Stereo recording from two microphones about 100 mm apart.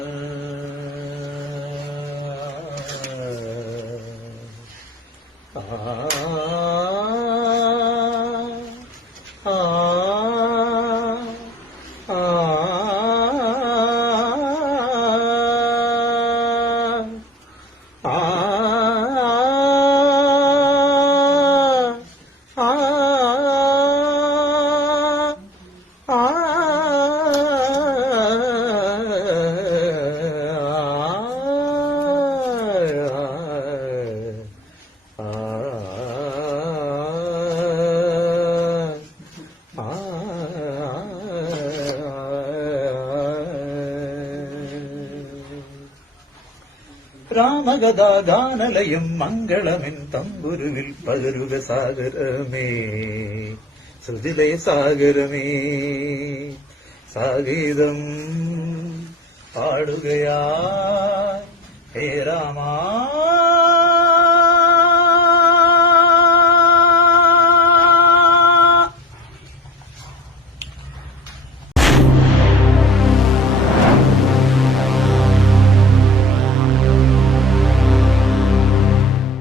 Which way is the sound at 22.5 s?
30° left (ahead or behind).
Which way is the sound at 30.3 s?
35° left (ahead or behind).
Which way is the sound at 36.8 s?
30° left (ahead or behind).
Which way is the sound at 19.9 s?
30° left (ahead or behind).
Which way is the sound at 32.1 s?
30° left (ahead or behind).